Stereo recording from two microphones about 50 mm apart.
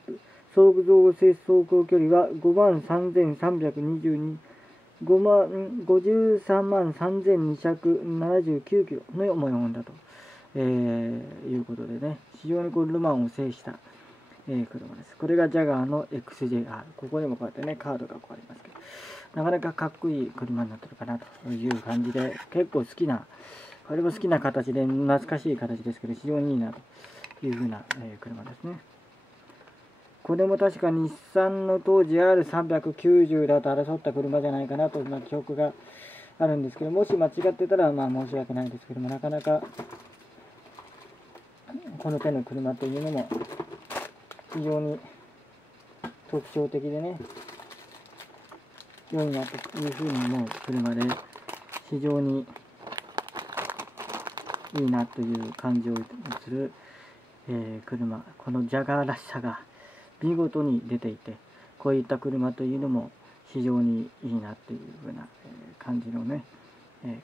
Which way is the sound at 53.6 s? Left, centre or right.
Right.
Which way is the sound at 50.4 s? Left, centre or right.
Right.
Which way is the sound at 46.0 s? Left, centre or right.
Left.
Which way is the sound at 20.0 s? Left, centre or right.
Centre.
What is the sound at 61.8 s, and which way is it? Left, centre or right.
Speech, centre.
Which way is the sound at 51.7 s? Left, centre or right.
Right.